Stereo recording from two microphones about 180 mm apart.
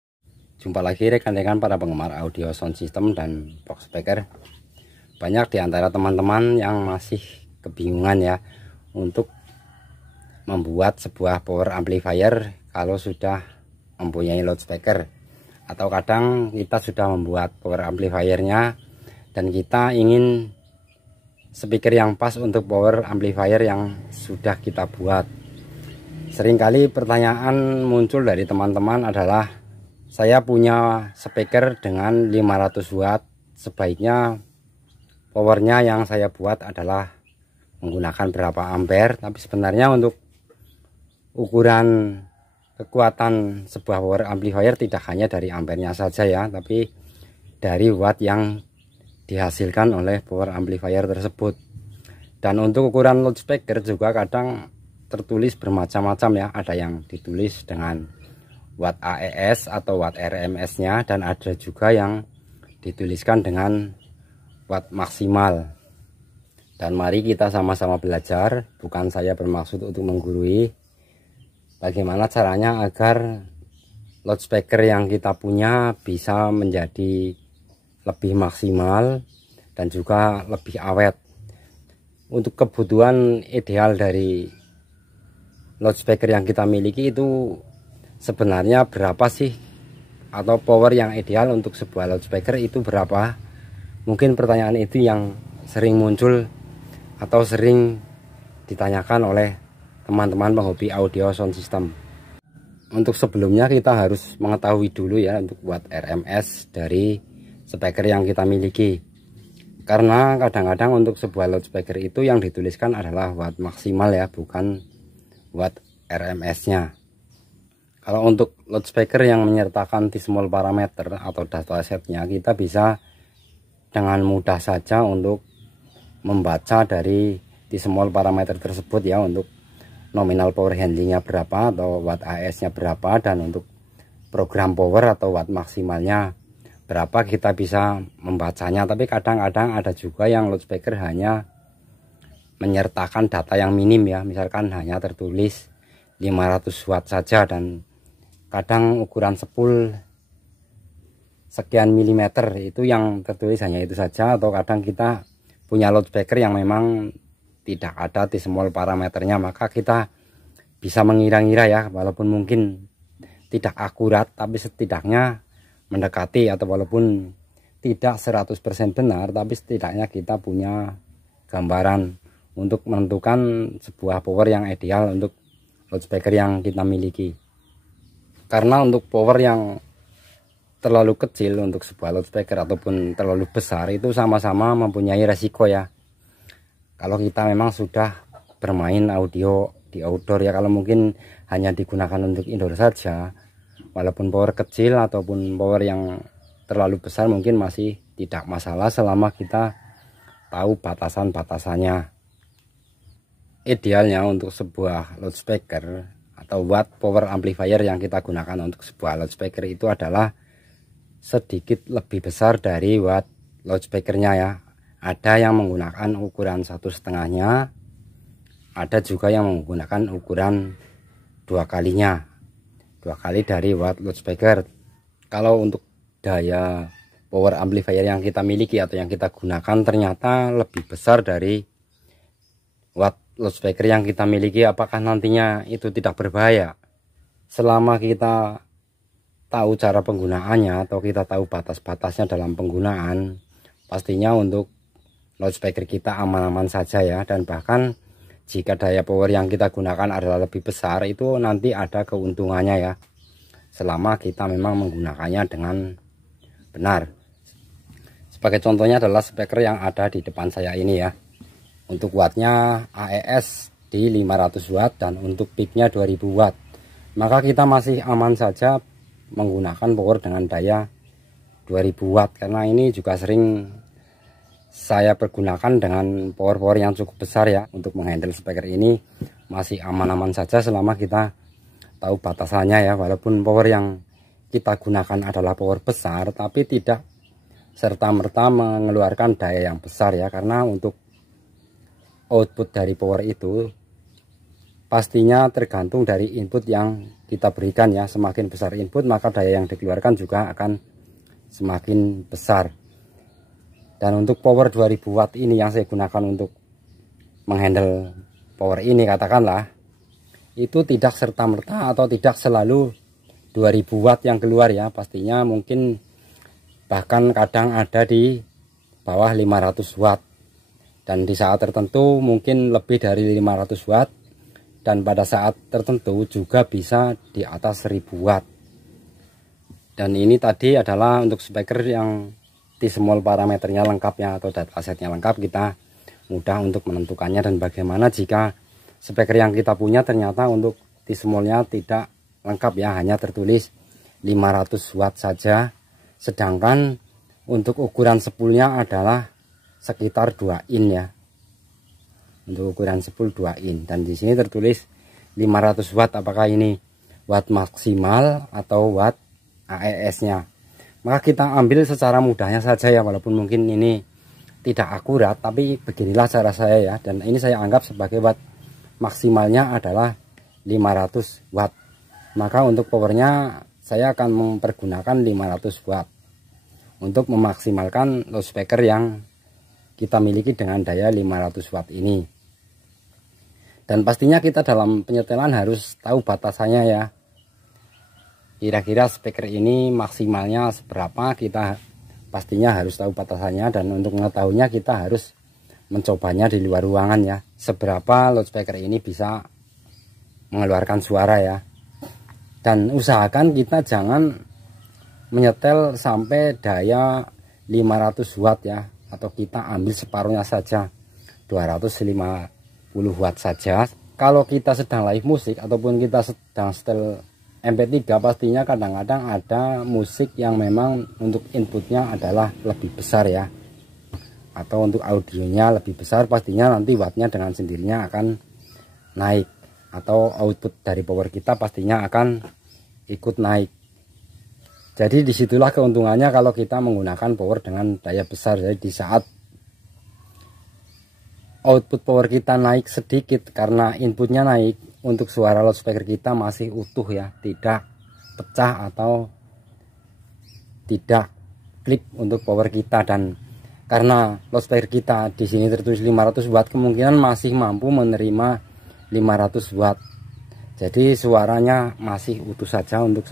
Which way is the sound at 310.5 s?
25° right (ahead or behind).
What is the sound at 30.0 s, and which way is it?
Speech, 10° left (ahead or behind).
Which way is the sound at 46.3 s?
5° left (ahead or behind).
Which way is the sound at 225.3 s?
5° right (ahead or behind).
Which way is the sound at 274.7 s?
Centre (ahead or behind).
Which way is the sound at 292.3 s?
25° right (ahead or behind).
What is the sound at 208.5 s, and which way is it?
Speech, 5° left (ahead or behind).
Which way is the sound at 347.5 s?
25° right (ahead or behind).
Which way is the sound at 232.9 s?
Centre (ahead or behind).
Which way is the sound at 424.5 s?
20° right (ahead or behind).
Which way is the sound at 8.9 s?
15° left (ahead or behind).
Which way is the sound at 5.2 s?
Centre (ahead or behind).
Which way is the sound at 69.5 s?
20° left (ahead or behind).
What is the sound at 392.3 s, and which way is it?
Speech, 20° right (ahead or behind).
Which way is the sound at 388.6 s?
Centre (ahead or behind).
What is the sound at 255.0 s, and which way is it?
Speech, 5° left (ahead or behind).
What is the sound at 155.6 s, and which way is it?
Speech, centre (ahead or behind).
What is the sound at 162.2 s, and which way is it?
Speech, 10° right (ahead or behind).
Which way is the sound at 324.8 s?
30° right (ahead or behind).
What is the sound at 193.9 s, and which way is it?
Speech, 5° left (ahead or behind).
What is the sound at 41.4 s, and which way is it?
Speech, 15° left (ahead or behind).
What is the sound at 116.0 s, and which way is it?
Speech, 5° left (ahead or behind).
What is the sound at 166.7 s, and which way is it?
Speech, 15° left (ahead or behind).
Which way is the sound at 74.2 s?
Centre (ahead or behind).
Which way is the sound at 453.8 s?
25° right (ahead or behind).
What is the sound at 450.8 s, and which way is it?
Speech, 20° right (ahead or behind).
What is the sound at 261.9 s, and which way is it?
Speech, 20° right (ahead or behind).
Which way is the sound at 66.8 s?
10° right (ahead or behind).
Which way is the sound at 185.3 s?
5° right (ahead or behind).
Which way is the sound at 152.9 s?
10° right (ahead or behind).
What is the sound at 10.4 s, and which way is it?
Speech, 10° left (ahead or behind).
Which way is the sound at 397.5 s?
5° left (ahead or behind).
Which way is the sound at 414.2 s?
20° right (ahead or behind).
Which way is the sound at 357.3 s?
25° right (ahead or behind).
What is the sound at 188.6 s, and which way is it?
Speech, 5° right (ahead or behind).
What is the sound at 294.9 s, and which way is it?
Speech, 20° right (ahead or behind).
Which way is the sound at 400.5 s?
Centre (ahead or behind).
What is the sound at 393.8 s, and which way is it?
Speech, 20° right (ahead or behind).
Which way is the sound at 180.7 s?
Centre (ahead or behind).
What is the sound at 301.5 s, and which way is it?
Speech, 20° right (ahead or behind).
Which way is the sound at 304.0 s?
25° right (ahead or behind).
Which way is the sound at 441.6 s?
30° right (ahead or behind).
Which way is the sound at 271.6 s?
5° left (ahead or behind).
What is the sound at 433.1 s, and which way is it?
Speech, 20° right (ahead or behind).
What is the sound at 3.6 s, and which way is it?
Speech, 15° left (ahead or behind).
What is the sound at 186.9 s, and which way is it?
Speech, 15° left (ahead or behind).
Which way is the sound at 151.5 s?
15° left (ahead or behind).